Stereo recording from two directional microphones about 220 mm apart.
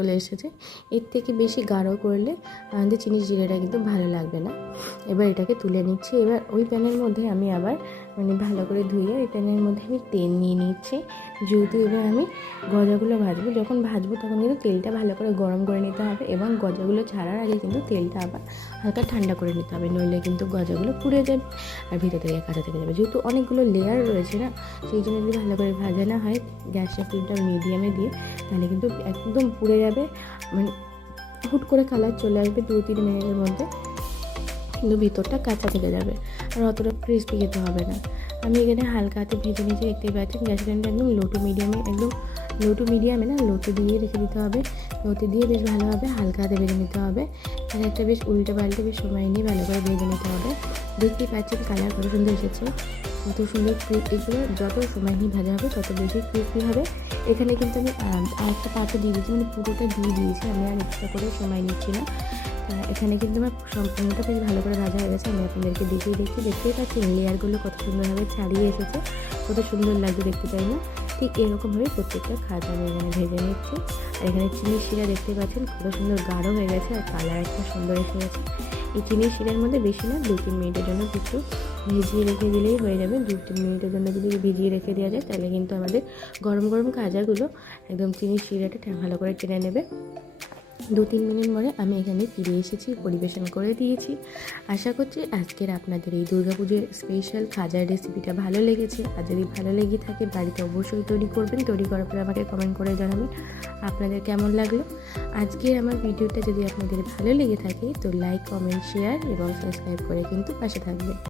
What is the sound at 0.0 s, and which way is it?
Speech, 15° left (ahead or behind).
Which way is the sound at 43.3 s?
Centre (ahead or behind).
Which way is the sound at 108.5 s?
Centre (ahead or behind).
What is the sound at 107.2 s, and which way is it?
Speech, 15° left (ahead or behind).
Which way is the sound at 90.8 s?
10° left (ahead or behind).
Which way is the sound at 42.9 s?
10° left (ahead or behind).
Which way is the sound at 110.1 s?
15° left (ahead or behind).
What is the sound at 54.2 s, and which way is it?
Speech, centre (ahead or behind).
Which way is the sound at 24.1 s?
Centre (ahead or behind).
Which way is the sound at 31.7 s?
15° left (ahead or behind).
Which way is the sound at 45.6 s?
Centre (ahead or behind).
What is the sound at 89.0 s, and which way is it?
Speech, 5° left (ahead or behind).